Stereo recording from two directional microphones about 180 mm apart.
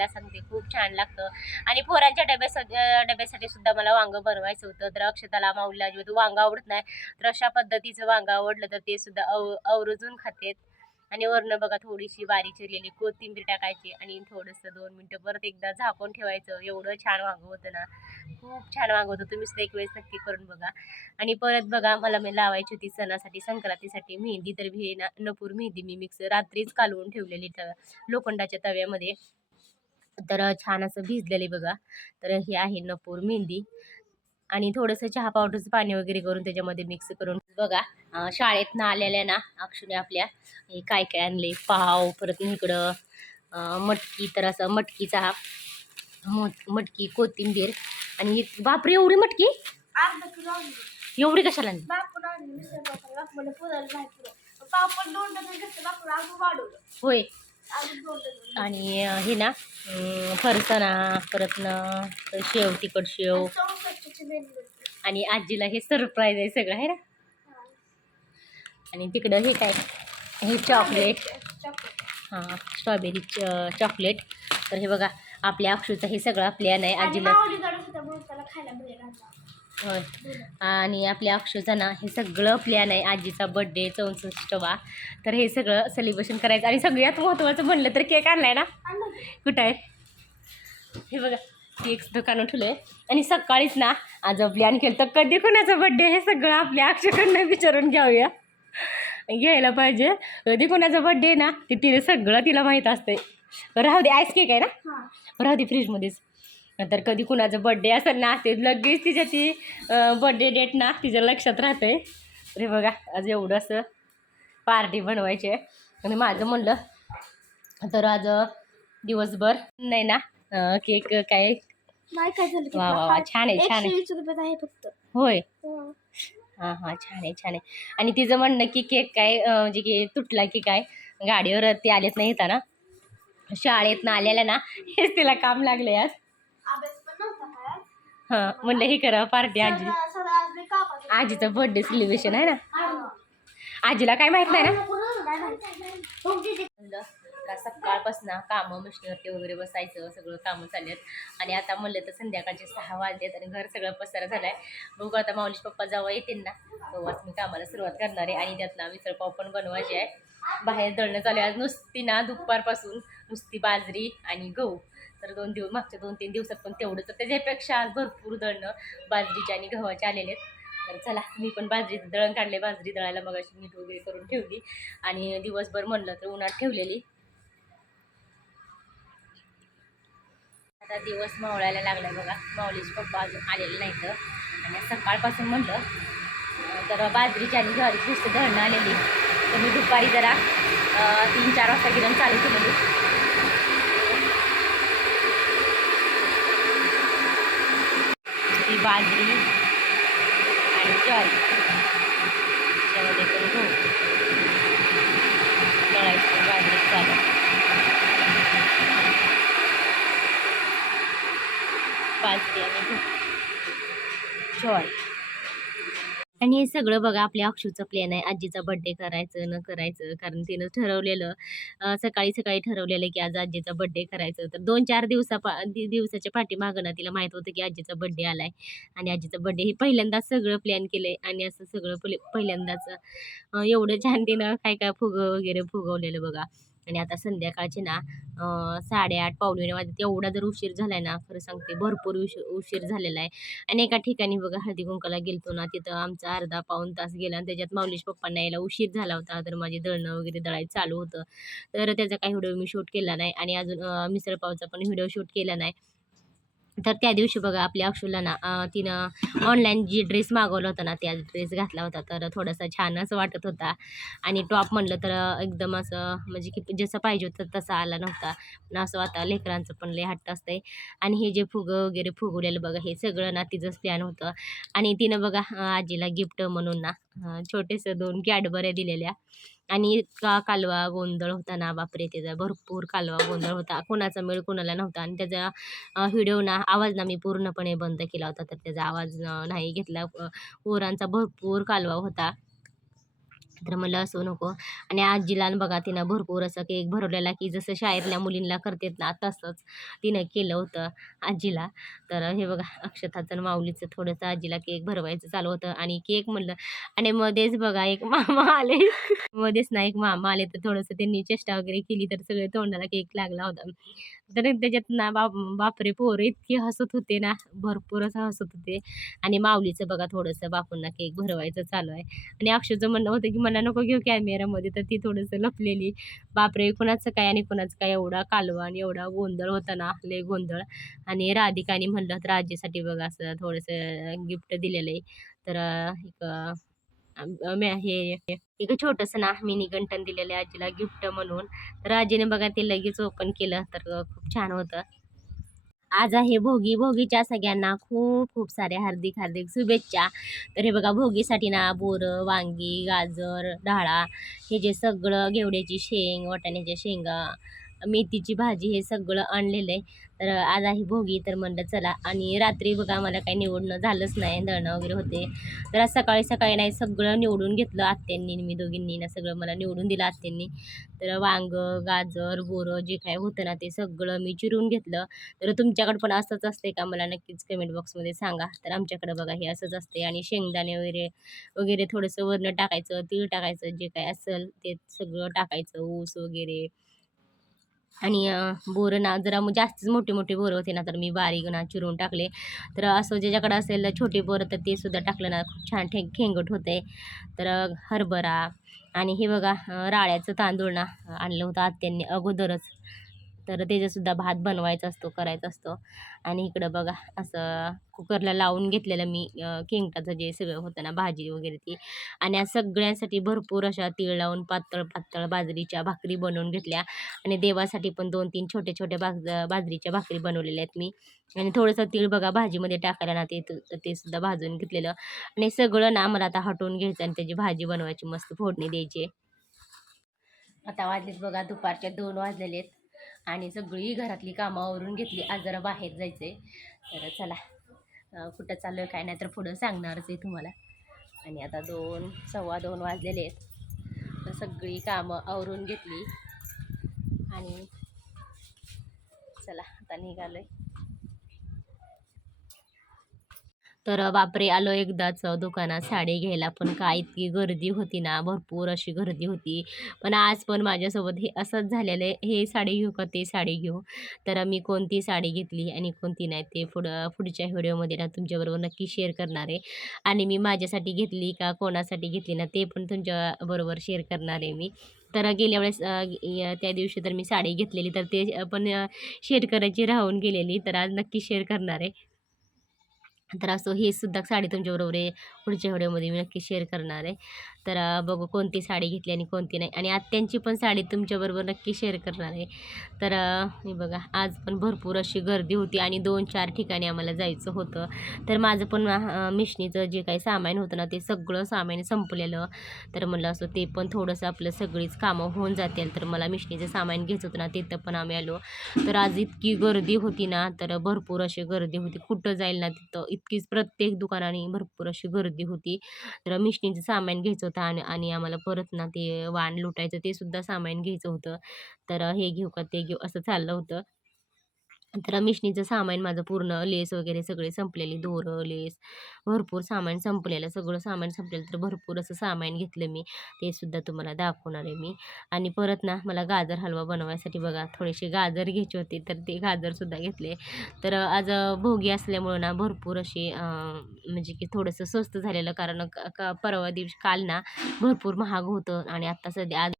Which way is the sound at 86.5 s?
5° right (ahead or behind).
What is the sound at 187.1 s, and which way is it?
A woman's voice, 5° left (ahead or behind).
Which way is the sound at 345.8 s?
10° right (ahead or behind).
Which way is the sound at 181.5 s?
Centre (ahead or behind).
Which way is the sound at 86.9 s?
15° left (ahead or behind).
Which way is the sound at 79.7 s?
25° left (ahead or behind).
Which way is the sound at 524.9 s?
5° right (ahead or behind).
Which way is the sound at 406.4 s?
10° right (ahead or behind).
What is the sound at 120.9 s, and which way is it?
A woman's voice, 15° left (ahead or behind).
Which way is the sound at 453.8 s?
5° right (ahead or behind).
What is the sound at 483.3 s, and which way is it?
Speech, 5° right (ahead or behind).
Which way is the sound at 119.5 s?
Centre (ahead or behind).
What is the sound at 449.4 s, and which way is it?
Speech, 10° left (ahead or behind).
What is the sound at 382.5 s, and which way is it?
Speech, 5° right (ahead or behind).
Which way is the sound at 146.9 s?
5° left (ahead or behind).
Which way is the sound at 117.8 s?
25° left (ahead or behind).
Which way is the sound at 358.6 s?
Centre (ahead or behind).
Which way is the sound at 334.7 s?
5° right (ahead or behind).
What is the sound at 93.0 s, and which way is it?
Speech, 10° left (ahead or behind).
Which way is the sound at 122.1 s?
30° right (ahead or behind).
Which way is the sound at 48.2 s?
15° left (ahead or behind).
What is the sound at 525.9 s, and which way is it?
Speech, 5° right (ahead or behind).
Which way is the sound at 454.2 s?
5° right (ahead or behind).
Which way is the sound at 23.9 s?
10° right (ahead or behind).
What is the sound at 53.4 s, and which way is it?
Speech, 10° right (ahead or behind).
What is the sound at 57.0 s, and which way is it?
A woman's voice, 15° left (ahead or behind).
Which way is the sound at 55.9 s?
5° left (ahead or behind).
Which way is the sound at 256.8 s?
5° right (ahead or behind).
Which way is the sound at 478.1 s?
5° right (ahead or behind).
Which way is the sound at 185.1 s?
10° left (ahead or behind).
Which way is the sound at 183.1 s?
Centre (ahead or behind).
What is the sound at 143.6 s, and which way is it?
A woman's voice, 5° left (ahead or behind).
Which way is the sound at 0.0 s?
10° right (ahead or behind).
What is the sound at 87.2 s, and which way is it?
Speech, 25° left (ahead or behind).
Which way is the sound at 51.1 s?
5° left (ahead or behind).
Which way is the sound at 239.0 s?
5° right (ahead or behind).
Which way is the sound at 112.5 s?
10° left (ahead or behind).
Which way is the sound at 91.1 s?
50° left (ahead or behind).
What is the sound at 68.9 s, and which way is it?
A woman's voice, 20° left (ahead or behind).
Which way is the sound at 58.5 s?
20° left (ahead or behind).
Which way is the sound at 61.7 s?
10° right (ahead or behind).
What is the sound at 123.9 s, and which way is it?
A woman's voice, 25° right (ahead or behind).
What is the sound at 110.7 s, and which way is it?
Speech, 40° left (ahead or behind).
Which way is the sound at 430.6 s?
5° left (ahead or behind).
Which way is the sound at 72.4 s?
5° right (ahead or behind).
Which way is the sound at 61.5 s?
15° left (ahead or behind).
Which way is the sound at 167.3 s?
5° left (ahead or behind).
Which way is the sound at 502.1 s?
Centre (ahead or behind).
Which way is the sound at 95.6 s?
15° left (ahead or behind).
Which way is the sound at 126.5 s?
5° left (ahead or behind).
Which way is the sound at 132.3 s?
Centre (ahead or behind).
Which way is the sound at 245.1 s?
5° right (ahead or behind).